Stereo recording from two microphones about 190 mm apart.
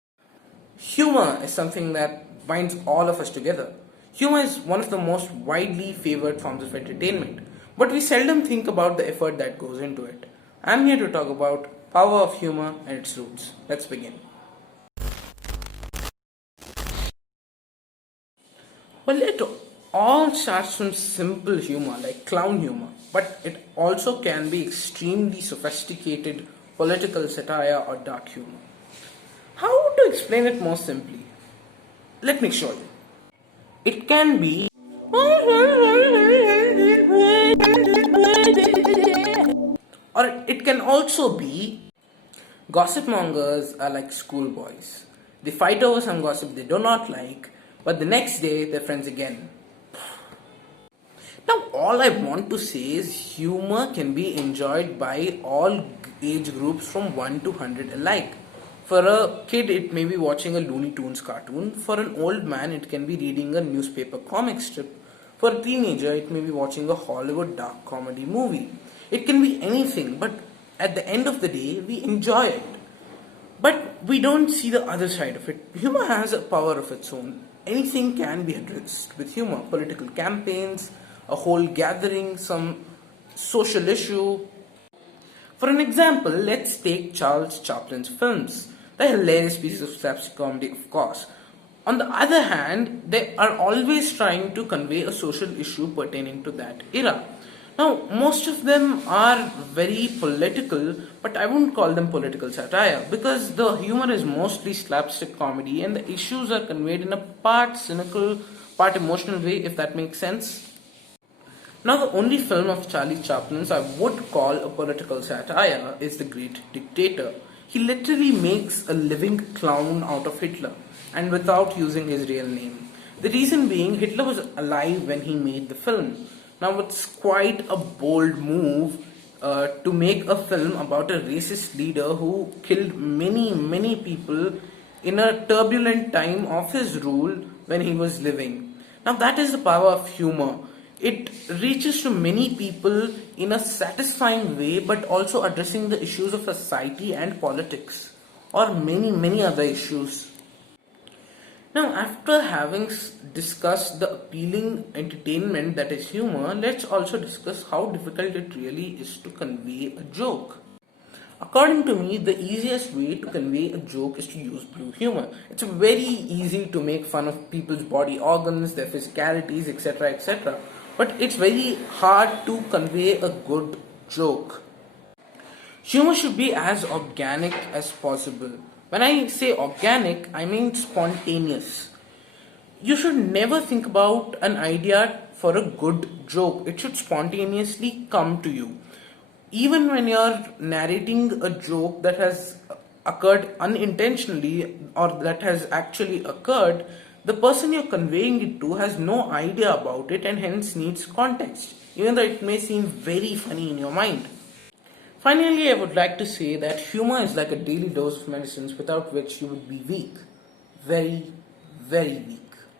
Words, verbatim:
Humor is something that binds all of us together. Humor is one of the most widely favored forms of entertainment, but we seldom think about the effort that goes into it. I'm here to talk about power of humor and its roots. Let's begin. Well, it all starts from simple humor like clown humor, but it also can be extremely sophisticated political satire or dark humor. How to explain it more simply? Let me show you. It can be or it can also be gossip mongers are like schoolboys. They fight over some gossip they do not like, but the next day they're friends again. Now all I want to say is humor can be enjoyed by all age groups from one to one hundred alike. For a kid, it may be watching a Looney Tunes cartoon. For an old man, it can be reading a newspaper comic strip. For a teenager, it may be watching a Hollywood dark comedy movie. It can be anything, but at the end of the day, we enjoy it. But we don't see the other side of it. Humor has a power of its own. Anything can be addressed with humor. Political campaigns, a whole gathering, some social issue. For an example, let's take Charles Chaplin's films. They're hilarious pieces of slapstick comedy, of course. On the other hand, they are always trying to convey a social issue pertaining to that era. Now, most of them are very political, but I wouldn't call them political satire because the humor is mostly slapstick comedy and the issues are conveyed in a part cynical, part emotional way, if that makes sense. Now, the only film of Charlie Chaplin's I would call a political satire is The Great Dictator. He literally makes a living clown out of Hitler, and without using his real name. The reason being, Hitler was alive when he made the film. Now, it's quite a bold move uh, to make a film about a racist leader who killed many, many people in a turbulent time of his rule when he was living. Now, that is the power of humor. It reaches to many people in a satisfying way, but also addressing the issues of society and politics, or many, many other issues. Now, after having discussed the appealing entertainment that is humor, let's also discuss how difficult it really is to convey a joke. According to me, the easiest way to convey a joke is to use blue humor. It's very easy to make fun of people's body organs, their physicalities, et cetera, et cetera. But it's very hard to convey a good joke. Humor should be as organic as possible. When I say organic, I mean spontaneous. You should never think about an idea for a good joke. It should spontaneously come to you. Even when you're narrating a joke that has occurred unintentionally or that has actually occurred, the person you're conveying it to has no idea about it and hence needs context, even though it may seem very funny in your mind. Finally, I would like to say that humor is like a daily dose of medicines without which you would be weak. Very, very weak.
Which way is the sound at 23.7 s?
15° right (ahead or behind).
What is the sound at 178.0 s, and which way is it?
Speech, 15° right (ahead or behind).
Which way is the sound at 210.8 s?
20° right (ahead or behind).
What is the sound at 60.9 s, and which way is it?
Speech, 15° right (ahead or behind).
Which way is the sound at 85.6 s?
15° right (ahead or behind).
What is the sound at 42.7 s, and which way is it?
Speech, 10° right (ahead or behind).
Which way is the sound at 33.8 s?
20° right (ahead or behind).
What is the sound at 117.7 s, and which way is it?
A man's voice, 10° right (ahead or behind).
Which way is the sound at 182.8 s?
10° right (ahead or behind).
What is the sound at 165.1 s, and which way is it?
Speech, centre (ahead or behind).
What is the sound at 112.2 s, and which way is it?
A man's voice, 5° right (ahead or behind).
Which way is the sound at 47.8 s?
15° right (ahead or behind).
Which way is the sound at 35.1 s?
20° right (ahead or behind).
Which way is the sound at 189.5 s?
5° right (ahead or behind).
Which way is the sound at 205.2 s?
10° right (ahead or behind).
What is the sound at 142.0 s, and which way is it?
A woman's voice, 5° right (ahead or behind).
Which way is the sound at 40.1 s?
15° right (ahead or behind).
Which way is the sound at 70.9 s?
15° right (ahead or behind).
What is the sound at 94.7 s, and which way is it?
A man's voice, 10° right (ahead or behind).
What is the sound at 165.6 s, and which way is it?
Speech, 10° right (ahead or behind).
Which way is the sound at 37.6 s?
10° right (ahead or behind).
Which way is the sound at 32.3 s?
10° right (ahead or behind).